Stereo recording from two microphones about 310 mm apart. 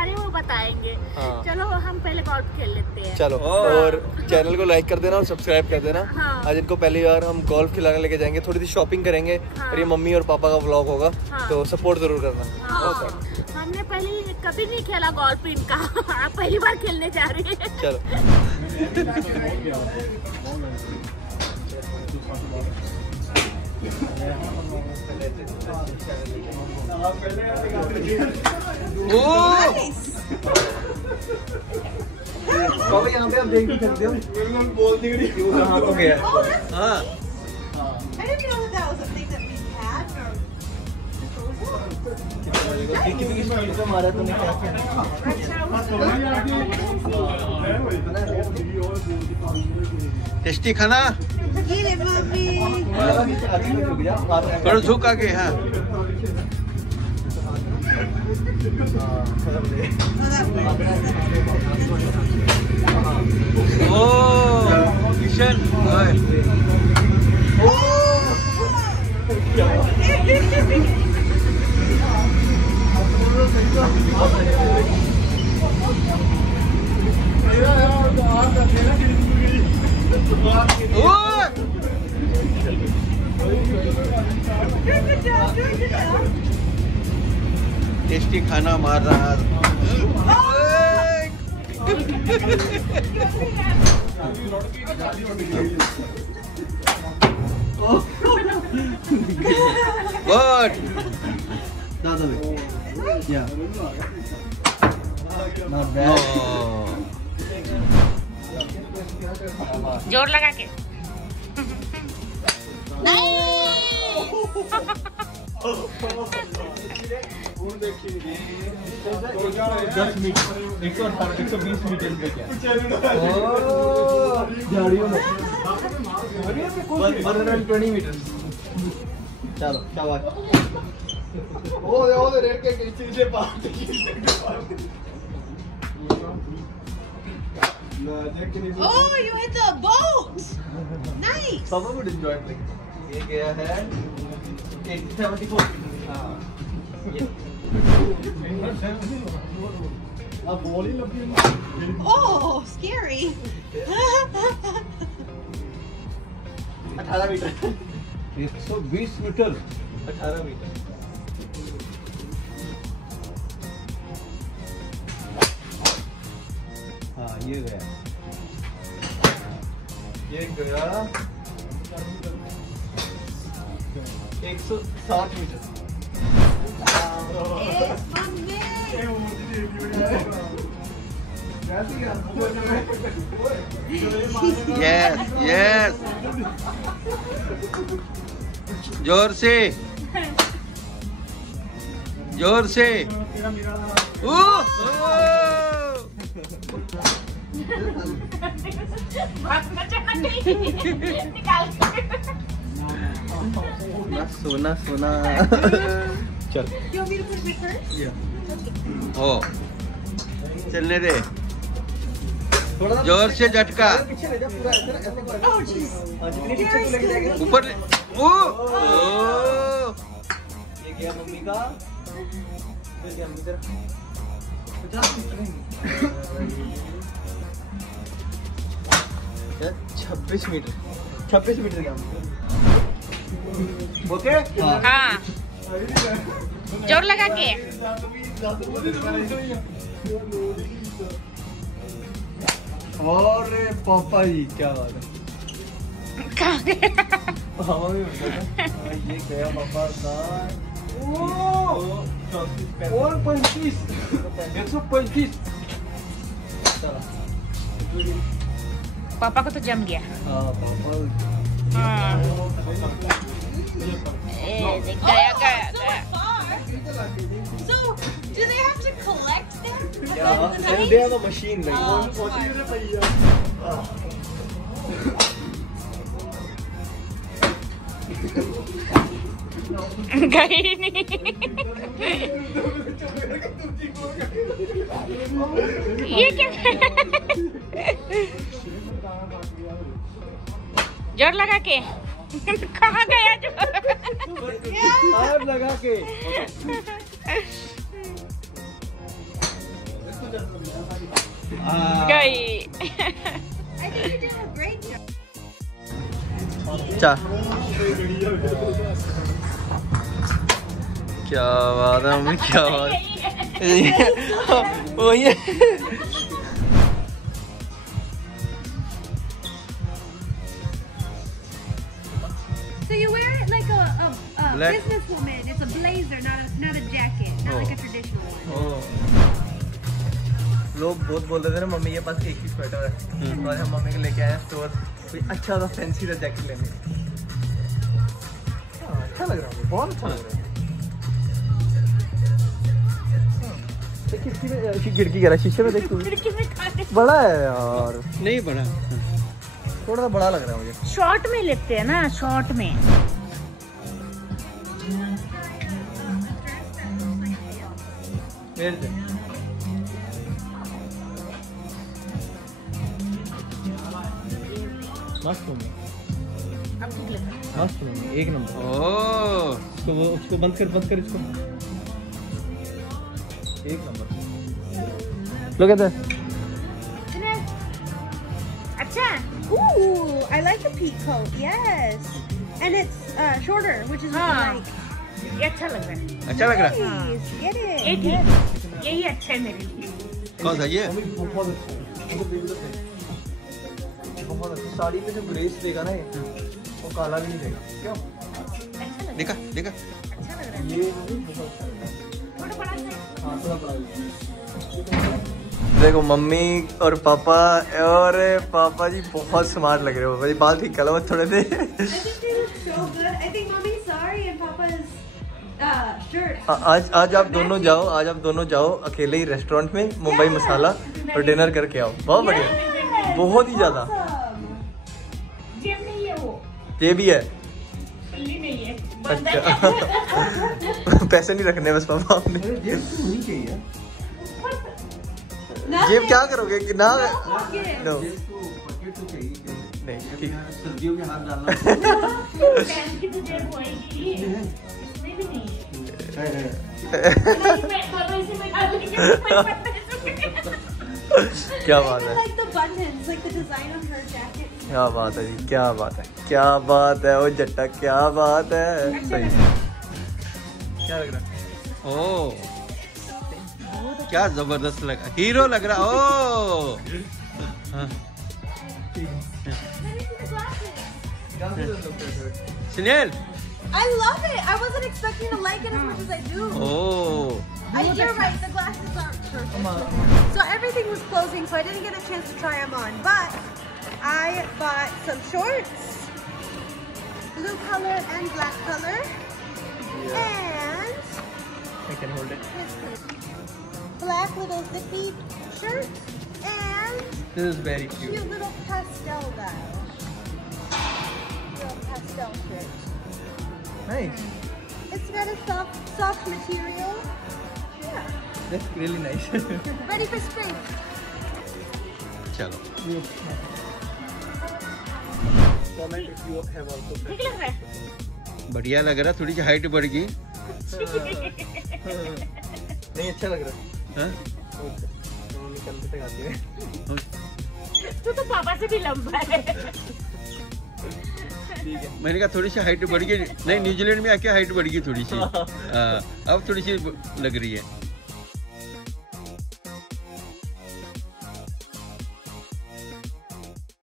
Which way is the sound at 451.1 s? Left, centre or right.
Centre.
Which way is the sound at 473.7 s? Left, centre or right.
Centre.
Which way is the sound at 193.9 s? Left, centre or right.
Centre.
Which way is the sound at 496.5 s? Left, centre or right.
Centre.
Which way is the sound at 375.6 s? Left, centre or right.
Centre.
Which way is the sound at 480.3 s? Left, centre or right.
Centre.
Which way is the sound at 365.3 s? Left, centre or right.
Right.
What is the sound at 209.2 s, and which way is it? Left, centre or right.
Speech, centre.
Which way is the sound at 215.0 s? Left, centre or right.
Left.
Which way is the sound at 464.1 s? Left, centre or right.
Centre.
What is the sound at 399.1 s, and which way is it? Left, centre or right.
Speech, centre.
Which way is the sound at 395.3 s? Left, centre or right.
Centre.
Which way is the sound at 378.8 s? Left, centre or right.
Centre.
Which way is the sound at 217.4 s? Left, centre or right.
Centre.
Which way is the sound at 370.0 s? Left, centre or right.
Right.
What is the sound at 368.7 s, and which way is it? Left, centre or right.
Speech, centre.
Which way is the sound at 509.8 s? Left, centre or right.
Centre.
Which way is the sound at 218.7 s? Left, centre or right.
Left.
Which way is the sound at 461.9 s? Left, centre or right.
Centre.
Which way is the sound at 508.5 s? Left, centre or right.
Centre.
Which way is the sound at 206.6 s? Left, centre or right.
Centre.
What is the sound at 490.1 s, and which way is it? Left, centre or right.
Music, centre.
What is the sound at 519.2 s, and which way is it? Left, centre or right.
Speech, right.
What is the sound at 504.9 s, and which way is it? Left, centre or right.
Music, centre.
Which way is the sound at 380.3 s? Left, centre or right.
Left.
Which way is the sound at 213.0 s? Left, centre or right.
Centre.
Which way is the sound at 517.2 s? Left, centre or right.
Centre.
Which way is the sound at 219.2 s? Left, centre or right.
Centre.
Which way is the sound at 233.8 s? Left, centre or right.
Centre.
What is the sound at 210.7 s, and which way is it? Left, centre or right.
Speech, centre.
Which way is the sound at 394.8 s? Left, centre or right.
Centre.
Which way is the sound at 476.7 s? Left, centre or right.
Centre.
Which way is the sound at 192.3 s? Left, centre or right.
Centre.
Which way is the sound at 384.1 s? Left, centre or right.
Centre.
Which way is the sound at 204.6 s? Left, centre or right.
Centre.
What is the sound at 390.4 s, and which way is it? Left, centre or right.
Speech, centre.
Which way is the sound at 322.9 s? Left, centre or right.
Right.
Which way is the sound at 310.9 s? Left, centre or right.
Centre.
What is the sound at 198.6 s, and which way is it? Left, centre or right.
Speech, centre.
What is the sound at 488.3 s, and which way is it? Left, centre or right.
A woman's voice, centre.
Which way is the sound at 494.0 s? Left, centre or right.
Centre.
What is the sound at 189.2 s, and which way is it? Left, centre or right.
Speech, centre.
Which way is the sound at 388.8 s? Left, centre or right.
Centre.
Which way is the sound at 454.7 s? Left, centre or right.
Centre.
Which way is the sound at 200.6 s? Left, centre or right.
Centre.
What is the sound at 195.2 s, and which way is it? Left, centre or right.
Cat, centre.